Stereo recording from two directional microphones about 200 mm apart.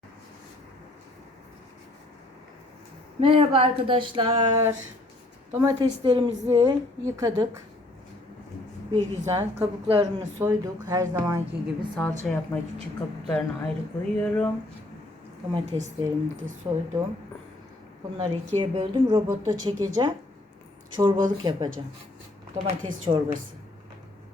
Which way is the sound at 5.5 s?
20° right (ahead or behind).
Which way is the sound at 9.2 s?
15° right (ahead or behind).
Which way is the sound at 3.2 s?
25° right (ahead or behind).